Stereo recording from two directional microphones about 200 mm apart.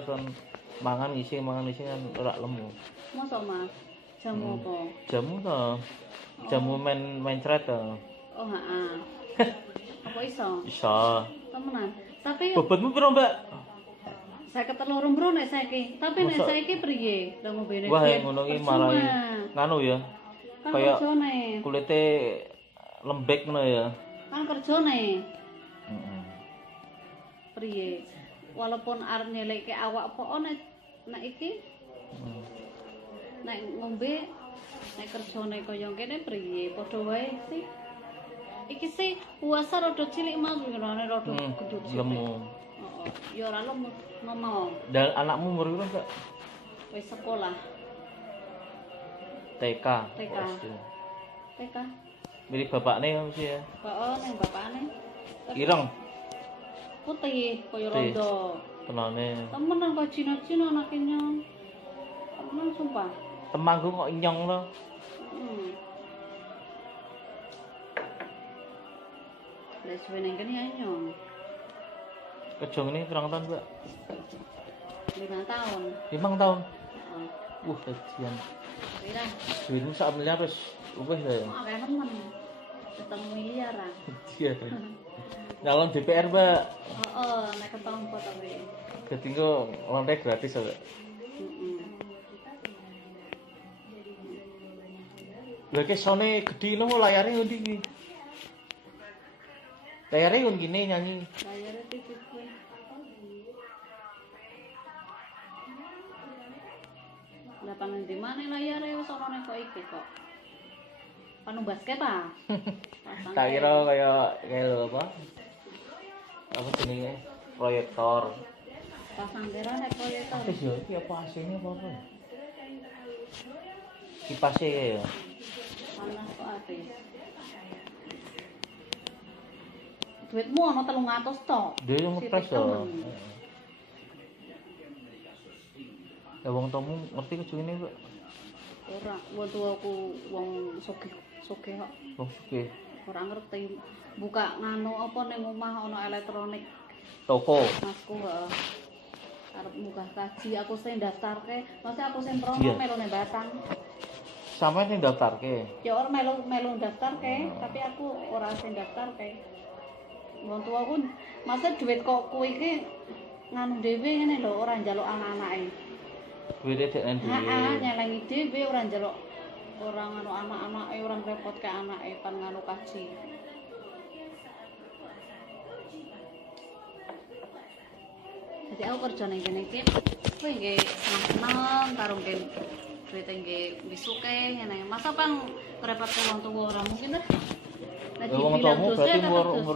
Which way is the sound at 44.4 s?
10° left (ahead or behind).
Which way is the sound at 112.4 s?
15° left (ahead or behind).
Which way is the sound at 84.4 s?
20° left (ahead or behind).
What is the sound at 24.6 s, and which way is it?
A man's voice, 10° left (ahead or behind).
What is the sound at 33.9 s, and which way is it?
A man's voice, 10° left (ahead or behind).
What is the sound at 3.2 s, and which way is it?
A woman's voice, 35° left (ahead or behind).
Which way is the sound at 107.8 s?
30° left (ahead or behind).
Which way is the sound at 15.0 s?
10° left (ahead or behind).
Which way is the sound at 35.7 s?
35° left (ahead or behind).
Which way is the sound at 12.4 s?
10° left (ahead or behind).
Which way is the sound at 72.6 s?
10° left (ahead or behind).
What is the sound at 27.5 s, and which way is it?
A man's voice, 10° left (ahead or behind).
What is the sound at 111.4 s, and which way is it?
A woman's voice, 35° left (ahead or behind).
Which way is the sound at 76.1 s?
20° left (ahead or behind).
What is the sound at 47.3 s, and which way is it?
A man's voice, 10° left (ahead or behind).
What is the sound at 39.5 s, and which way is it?
A woman's voice, 35° left (ahead or behind).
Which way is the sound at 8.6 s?
35° left (ahead or behind).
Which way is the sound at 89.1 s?
15° left (ahead or behind).